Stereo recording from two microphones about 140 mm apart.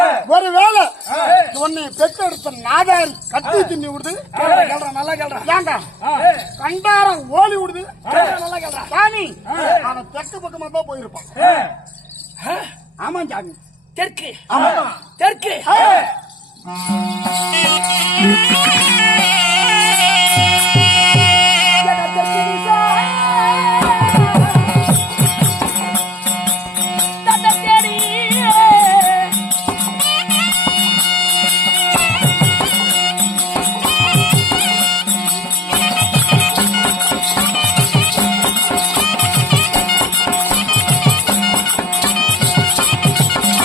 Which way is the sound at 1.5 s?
Centre (ahead or behind).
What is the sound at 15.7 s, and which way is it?
Speech, 25° left (ahead or behind).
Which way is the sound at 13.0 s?
10° left (ahead or behind).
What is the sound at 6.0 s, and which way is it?
Speech, 20° left (ahead or behind).